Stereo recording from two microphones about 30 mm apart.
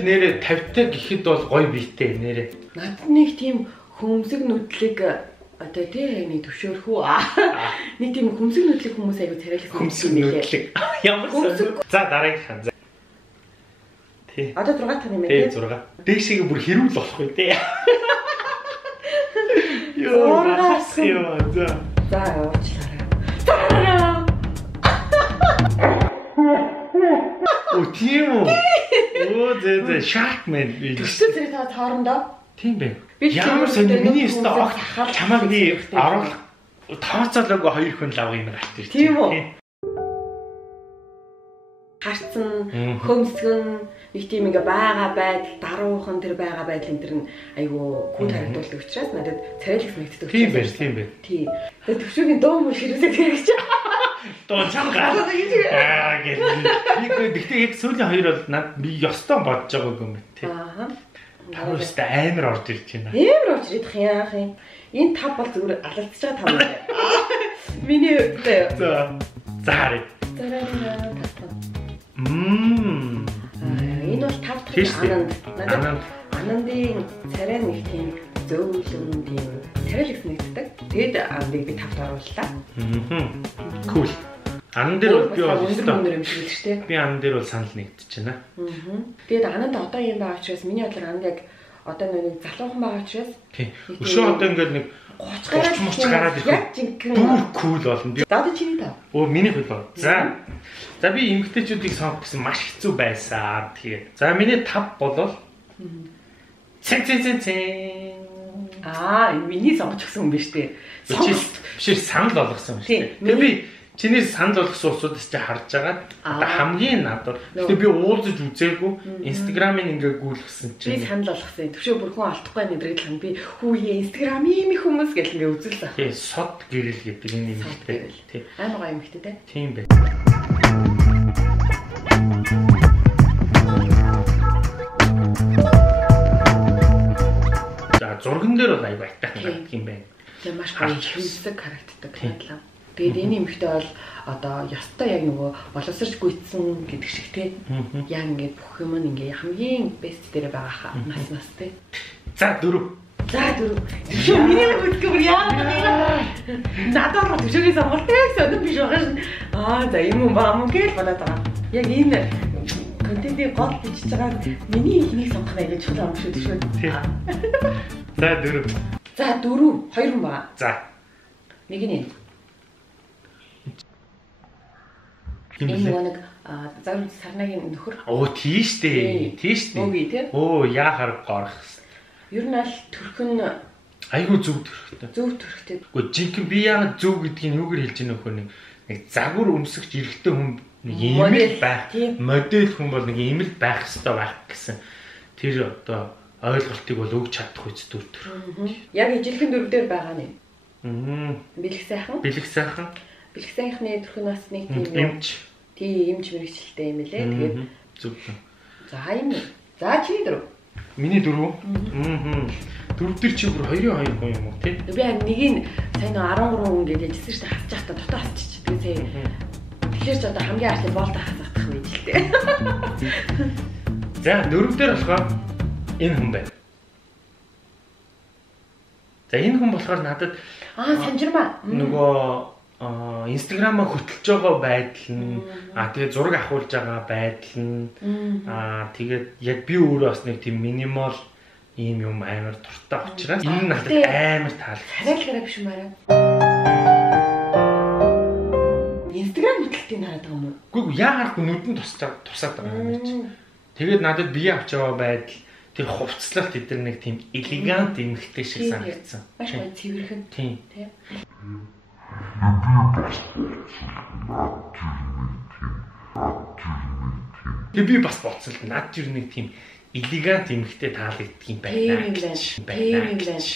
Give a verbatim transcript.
Нэрээ тавьтай гэхэд бол гоё биетэй нэрээ. Над нэг тийм хөмсөг нүдлэг одоо тий нэг төвшөөрхүү нэг тийм хөмсөг нүдлэг хүмүүс аягүй царайлсан. Хөмсөг нүдлэг. Ямар хөмсөг. За дараагийнхан. Тий. Одоо зураг тань юм ээ. Тий зураг. Дээшээ бүр хэрүүл болохгүй тий. Йоо. Йоо. За. За уучлаарай. Оо тийм үү. Оо зэ зэ Sharkman. Төсөө зэрэг та тоорондоо. Тийм бэ. Ямар сони миний өстө огт чамааг би оруулах тооцоолоогүй хоёр хүн лав юм гарч ирсэн. Тийм үү. Харцсан, хөмсгөн нэг тийм ингээ байгаа байдал, даруухан тэр байгаа байдлын тэр нь айгуу хүн харагдуулдаг учраас надад царайлах нэгддэг. Тийм байх, тийм байх. Тийм. Тэгээ төвшөөгийн дуу мөр ширүүсээ тэрэгч. Доо чамгаа. Аа гэх юм. Гэхдээ яг сүүлийн хоёр бол над би ёстой бодож байгаагүй юм байна тий. Аа. Тавьста амар орж ирж байна. Амар орж ирэх яах юм. Энэ тав бол зүгээр алалцж байгаа тав юм. Миний за. За харъя. Зараа тав. Мм. Энэ бол тав дахь ананд. Надад анандын царай нэг тийм зөөлөн тийм царайлах нэгддэг. Тэгээд амдыг би тавт орууллаа. Мм. Cool. Ан дээр бол би бол өндөр юм шиг шүү дээ. Би ан дээр бол санал нэгдэж байна. Аа. Тэгээд ананд одоо юм байгаа учраас миний бодлоор анд яг одоо нэг залуухан байгаа учраас өшөө одоо ингээд нэг гоцгаарч муч гараад ирэх. Бүр cool болно. Даад чиний тав. Оо миний хөл баг. За. За би эмгтээчүүдийг сонгох гэсэн маш хэцүү байсан. Тэгээ. За миний тав болол цэн цэн цэн цэн. Аа, миний сонгож гсэн юм биш үү? Биш санал болгосон юм шүү дээ. Тэгээ би чиний санал болгосон усуудаас чи харж байгаа. Одоо хамгийн надад. Гэтэ би уулзаж үзээгүй. Инстаграмын ингээ гүйлгсэн чинь. Би санал болгосон. Төвшөө бүрхэн алдахгүй нэдрэл хам би хүүе Инстаграм ийм их хүмүүс гэл ингээ үзүүлсэн. Тий, сод гэрэл гэдэг энэ юмхтэй. Тий. Амар гоё юмхтэй те. Тийм бэ. За зурган дээр бол аяг айтайхан гэдэг юм байна. Тэгээ маш гоё хэвсэг харагддаг надлаа. Тэгээд энэ юмхтэй бол одоо ёстой яг нөгөө боловсрч гүйцсэн гэдэг шиг те. Яг ингээд бүх юм ингээ хамгийн бест дээр байгаа нас нас те. За дөрөв. За дөрөв. Шүү миний үтгэр яа. Надад төвшөөгийн сонголтыг сонир биш байгаа шин. Аа за юм уу баа мөн гэж бодоод байгаа. Яг энэ контентын гол бичиж байгаа миний ихнийг сонгох байх гэж чухал юм шүү дээ шүү. За дөрөв. За дөрөв. Хоёр хүн байгаа. За. Нэг нь энэ нэг загвар сарнагийн нөхөр. Оо тийш дээ. Тийш дээ. Үгүй тий. Оо яа хараг горох. Ер нь аль төрхөн айгүй зөв төрхтэй. Зөв төрхтэй. Үгүй жинхэнэ би яа зөв гэдгийг юугээр хэлж ийм нөхөр нэг загвар өмсөгч эрэгтэй хүн нэг ийм л байх. Модель хүн бол нэг ийм л байх хэрэгтэй байх гэсэн. Тэр одоо ойлголтыг бол өгч чадах үз дүр төр. Яг ижилхэн дүр дээр байгаа нэ. Аа. Бэлэг сайхан. Бэлэг сайхан. Бэлэг сайхны төрхөн бас нэг тийм эмч. Тийм эмч мэрэгчлээ юм лээ. Тэгээд зөв. За юм. За чи дөрөв. Миний дөрөв. Аа. Дөрөв дээр чи бүр хоёрын хоёр хүн юм уу тий? Би яг нэгийг сайн нөө арван гурван хүн гэж яжсэн шүү дээ. Хасчих та дотоо хасчих. Тэгээд сая тэгэхээр ч одоо хамгийн артлын болт хасах байж л дээ. За дөрөв дээр болохоор энэ хүн байна. За энэ хүн болохоор надад аа санжирмаа. Нөгөө Инстаграмаа хөтлөж байгаа байдал нь аа тэгээд зураг авахулж байгаа байдал нь аа тэгээд яг би өөрөө бас нэг тийм минимал ийм юм амар дуртай учраас энэ надад амар таалагдсан. Царайлгараа биш юм аа. Инстаграм хөтлөлтийг хараад байгаа юм уу? Үгүй яагаад нүдэн тусаад тусаад байгаа юм чи. Тэгээд надад бие авч байгаа байдал тэр хувцлалт эдгээр нэг тийм элегант эмхтэй шиг санагдсан. Маш гоё цэвэрхэн. Тийм. Тийм. Тэгээ би бас боцсон л над жир нэг тийм элегант эмхтэй таалагддаг юм байна. Тийм юм байна.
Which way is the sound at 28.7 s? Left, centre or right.
Right.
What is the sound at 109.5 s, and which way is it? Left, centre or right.
Speech, right.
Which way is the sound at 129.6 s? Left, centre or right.
Centre.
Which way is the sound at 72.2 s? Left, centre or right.
Centre.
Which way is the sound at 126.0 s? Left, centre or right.
Centre.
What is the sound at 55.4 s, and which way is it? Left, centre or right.
A man's voice, centre.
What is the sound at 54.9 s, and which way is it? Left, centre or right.
Speech, centre.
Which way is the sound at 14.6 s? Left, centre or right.
Right.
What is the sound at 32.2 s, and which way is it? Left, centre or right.
A woman's voice, centre.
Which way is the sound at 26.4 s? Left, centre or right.
Right.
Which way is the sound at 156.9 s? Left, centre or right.
Right.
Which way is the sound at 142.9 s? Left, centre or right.
Right.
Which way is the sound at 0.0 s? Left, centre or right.
Centre.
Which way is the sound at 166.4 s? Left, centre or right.
Centre.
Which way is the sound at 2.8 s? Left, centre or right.
Right.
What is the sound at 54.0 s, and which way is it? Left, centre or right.
Chuckle, centre.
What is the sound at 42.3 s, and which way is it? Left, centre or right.
A woman's voice, centre.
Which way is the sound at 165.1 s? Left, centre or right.
Right.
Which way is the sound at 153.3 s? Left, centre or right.
Right.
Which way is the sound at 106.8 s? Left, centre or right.
Centre.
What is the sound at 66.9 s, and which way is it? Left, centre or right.
A man's voice, right.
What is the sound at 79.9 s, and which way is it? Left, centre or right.
Speech, centre.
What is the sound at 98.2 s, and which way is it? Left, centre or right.
Speech, right.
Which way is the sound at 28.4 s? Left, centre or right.
Right.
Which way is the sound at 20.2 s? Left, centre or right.
Right.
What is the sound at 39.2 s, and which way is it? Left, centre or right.
Speech, centre.